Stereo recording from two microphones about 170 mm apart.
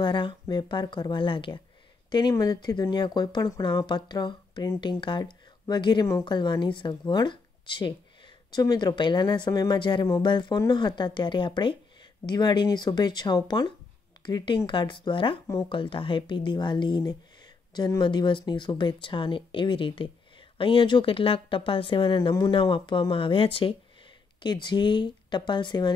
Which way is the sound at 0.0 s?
30° left (ahead or behind).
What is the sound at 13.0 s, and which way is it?
Speech, 25° left (ahead or behind).